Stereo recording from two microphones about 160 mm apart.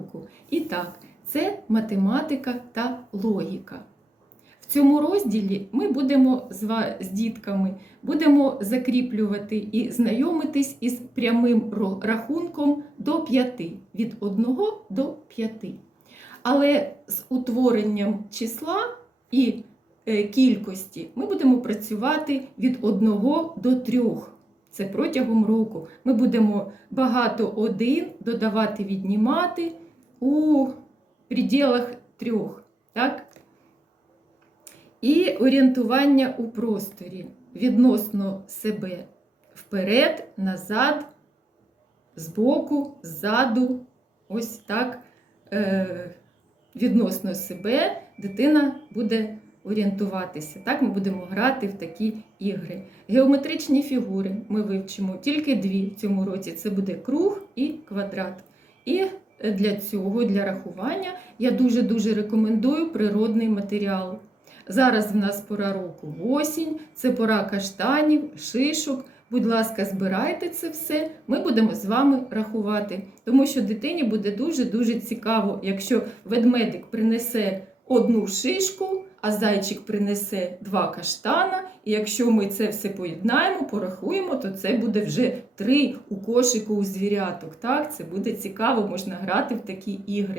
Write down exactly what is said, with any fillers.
І так, це математика та логіка. В цьому розділі ми будемо з дітками будемо закріплювати і знайомитись із прямим рахунком до п'яти, від одного до п'яти. Але з утворенням числа і кількості ми будемо працювати від одного до трьох. Це протягом року. Ми будемо багато один додавати, віднімати у пределах трьох. Так? І орієнтування у просторі відносно себе. Вперед, назад, збоку, ззаду. Ось так відносно себе дитина буде орієнтуватися. Так, ми будемо грати в такі ігри. Геометричні фігури ми вивчимо тільки дві в цьому році. Це буде круг і квадрат. І для цього, для рахування, я дуже-дуже рекомендую природний матеріал. Зараз в нас пора року осінь, це пора каштанів, шишок. Будь ласка, збирайте це все, ми будемо з вами рахувати. Тому що дитині буде дуже-дуже цікаво, якщо ведмедик принесе одну шишку, а зайчик принесе два каштана. І якщо ми це все поєднаємо, порахуємо, то це буде вже три у кошику у звіряток. Так? Це буде цікаво, можна грати в такі ігри.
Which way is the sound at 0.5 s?
15° left (ahead or behind).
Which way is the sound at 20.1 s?
15° left (ahead or behind).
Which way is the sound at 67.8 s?
15° left (ahead or behind).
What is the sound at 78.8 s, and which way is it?
Speech, 15° left (ahead or behind).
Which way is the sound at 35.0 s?
15° left (ahead or behind).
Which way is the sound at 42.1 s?
20° left (ahead or behind).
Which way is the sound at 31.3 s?
15° left (ahead or behind).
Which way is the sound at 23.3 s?
15° left (ahead or behind).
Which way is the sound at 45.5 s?
15° left (ahead or behind).